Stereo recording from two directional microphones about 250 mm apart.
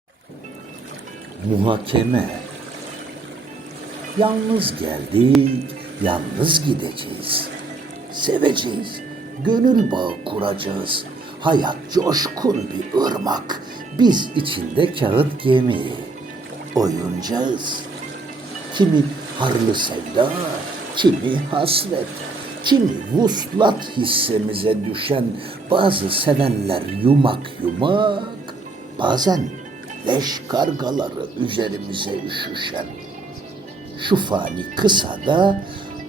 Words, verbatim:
Muhakeme. Yalnız geldik, yalnız gideceğiz. Seveceğiz, gönül bağı kuracağız. Hayat coşkun bir ırmak, biz içinde kağıt gemi. Oyuncağız. Kimi harlı sevda, kimi hasret, kimi vuslat hissemize düşen bazı sevenler yumak yumak, bazen leş kargaları üzerimize üşüşen. Şu fani kısa da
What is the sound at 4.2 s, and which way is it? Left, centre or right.
Speech, right.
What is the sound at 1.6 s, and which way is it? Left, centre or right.
Speech, right.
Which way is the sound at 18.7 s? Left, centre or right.
Centre.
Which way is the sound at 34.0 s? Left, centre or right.
Centre.